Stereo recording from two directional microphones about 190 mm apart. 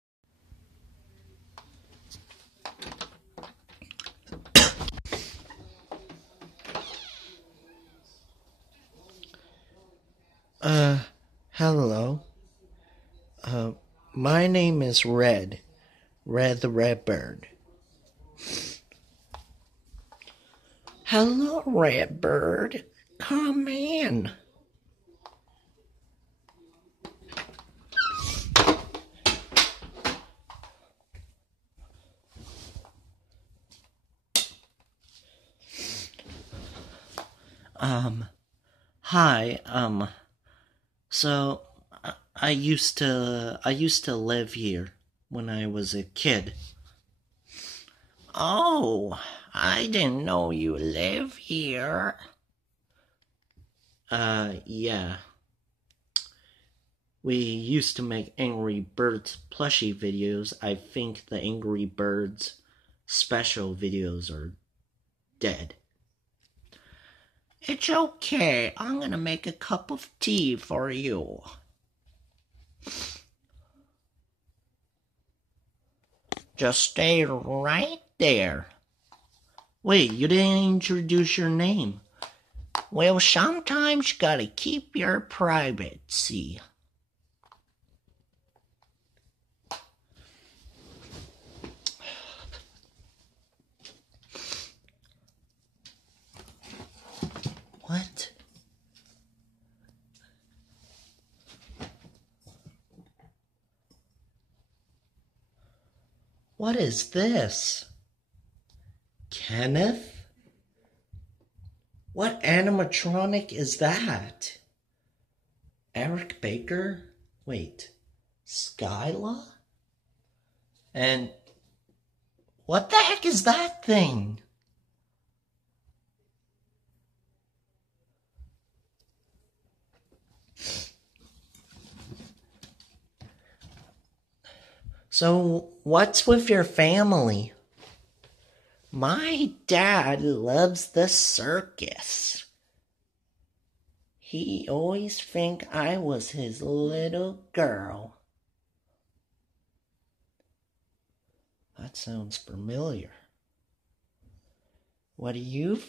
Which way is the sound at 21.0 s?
5° left (ahead or behind).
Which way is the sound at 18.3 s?
15° left (ahead or behind).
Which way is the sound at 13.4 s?
Centre (ahead or behind).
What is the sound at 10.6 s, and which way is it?
Speech, 5° right (ahead or behind).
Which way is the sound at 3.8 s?
Centre (ahead or behind).